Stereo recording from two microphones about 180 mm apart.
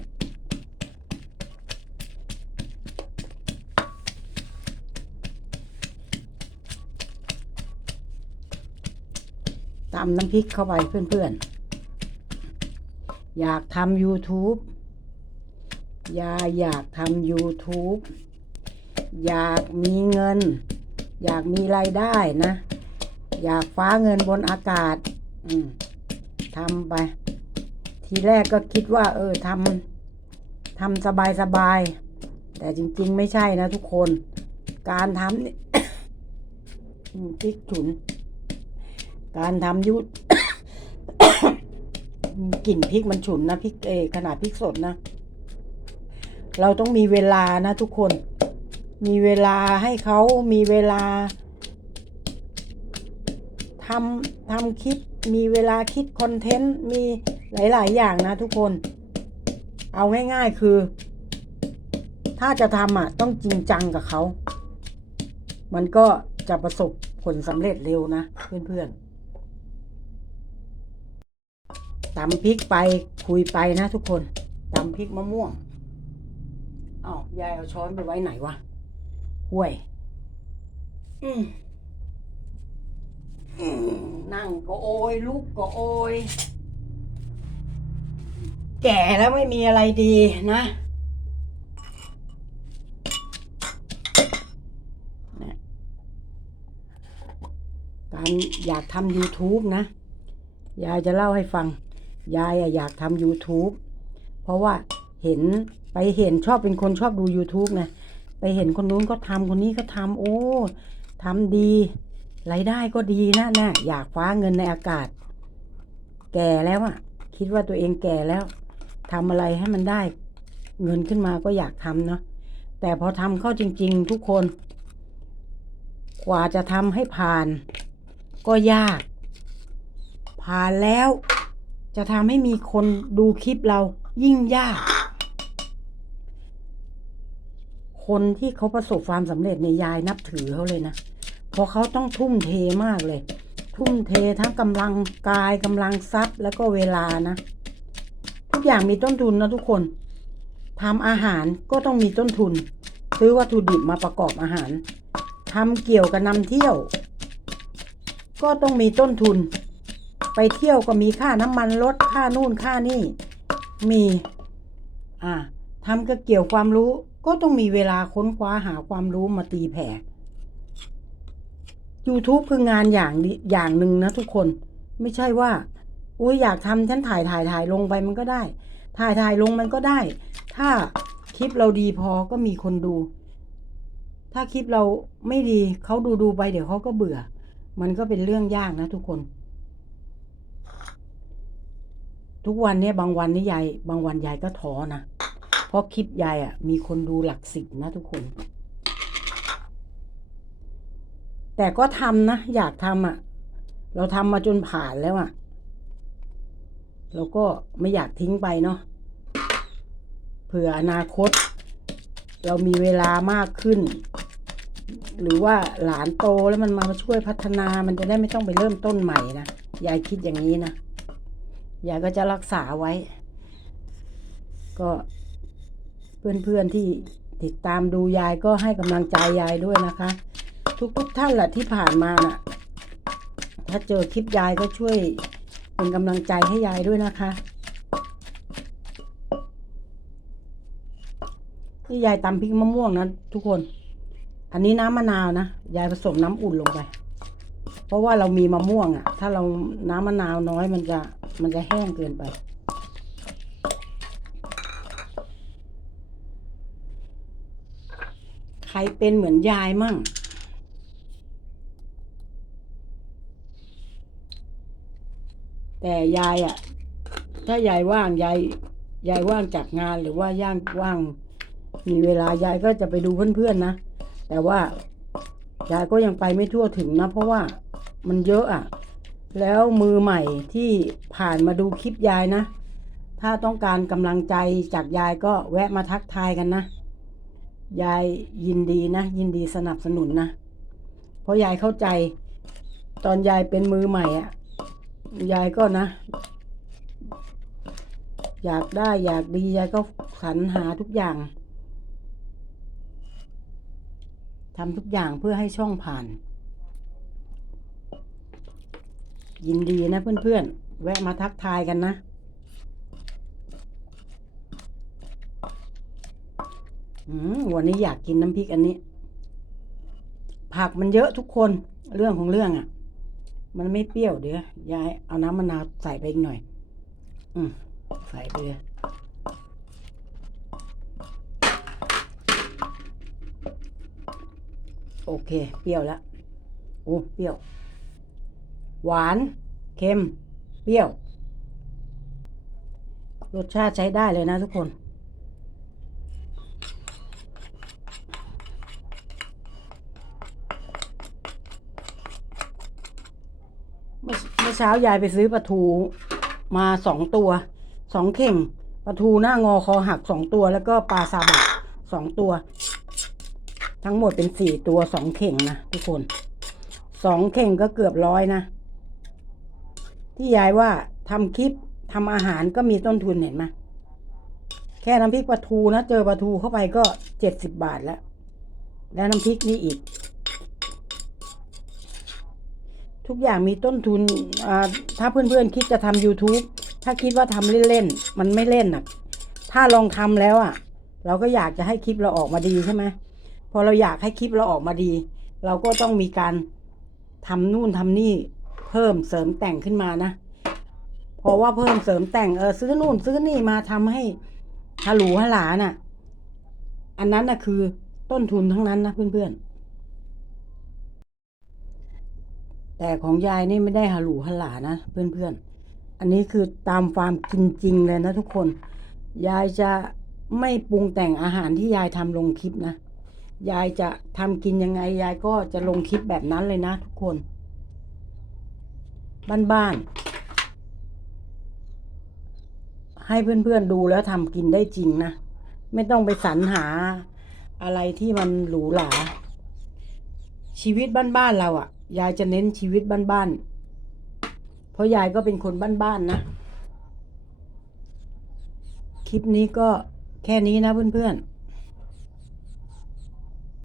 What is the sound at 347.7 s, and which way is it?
Cutlery, 10° left (ahead or behind).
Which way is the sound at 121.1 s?
10° right (ahead or behind).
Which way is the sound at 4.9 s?
Centre (ahead or behind).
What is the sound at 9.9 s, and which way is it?
A woman's voice, 20° right (ahead or behind).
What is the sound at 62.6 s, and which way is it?
Speech, 15° right (ahead or behind).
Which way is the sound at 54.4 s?
15° right (ahead or behind).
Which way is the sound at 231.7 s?
20° right (ahead or behind).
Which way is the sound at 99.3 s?
20° right (ahead or behind).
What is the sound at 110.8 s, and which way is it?
Speech, 10° right (ahead or behind).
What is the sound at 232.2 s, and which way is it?
Speech, centre (ahead or behind).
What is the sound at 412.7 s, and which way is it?
A woman's voice, 20° right (ahead or behind).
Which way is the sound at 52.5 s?
10° left (ahead or behind).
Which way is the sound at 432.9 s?
15° right (ahead or behind).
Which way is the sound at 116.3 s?
10° right (ahead or behind).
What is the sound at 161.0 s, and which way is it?
Speech, 15° right (ahead or behind).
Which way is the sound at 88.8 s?
5° right (ahead or behind).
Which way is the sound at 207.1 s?
10° right (ahead or behind).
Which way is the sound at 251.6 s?
20° right (ahead or behind).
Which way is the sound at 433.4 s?
15° right (ahead or behind).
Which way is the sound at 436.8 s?
15° right (ahead or behind).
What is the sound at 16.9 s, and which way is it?
Speech, 20° right (ahead or behind).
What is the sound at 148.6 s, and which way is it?
A woman's voice, 15° right (ahead or behind).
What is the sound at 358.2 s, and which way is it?
Speech, 20° right (ahead or behind).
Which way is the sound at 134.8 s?
Centre (ahead or behind).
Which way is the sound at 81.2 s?
35° right (ahead or behind).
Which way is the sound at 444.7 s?
10° right (ahead or behind).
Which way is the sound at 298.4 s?
15° right (ahead or behind).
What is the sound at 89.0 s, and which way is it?
Speech, 30° right (ahead or behind).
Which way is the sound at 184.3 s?
20° right (ahead or behind).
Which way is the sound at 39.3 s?
15° right (ahead or behind).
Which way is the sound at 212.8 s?
20° right (ahead or behind).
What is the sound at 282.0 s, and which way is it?
A woman's voice, 15° right (ahead or behind).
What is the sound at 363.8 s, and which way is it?
Speech, 10° right (ahead or behind).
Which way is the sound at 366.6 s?
10° right (ahead or behind).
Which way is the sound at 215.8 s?
20° right (ahead or behind).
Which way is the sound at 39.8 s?
15° right (ahead or behind).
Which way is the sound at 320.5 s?
20° right (ahead or behind).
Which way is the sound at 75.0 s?
15° right (ahead or behind).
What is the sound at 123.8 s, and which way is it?
Speech, 25° left (ahead or behind).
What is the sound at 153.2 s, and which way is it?
Speech, 20° right (ahead or behind).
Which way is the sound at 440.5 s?
25° right (ahead or behind).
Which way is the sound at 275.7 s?
15° right (ahead or behind).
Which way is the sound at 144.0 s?
15° right (ahead or behind).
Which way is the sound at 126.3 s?
10° right (ahead or behind).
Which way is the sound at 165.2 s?
20° right (ahead or behind).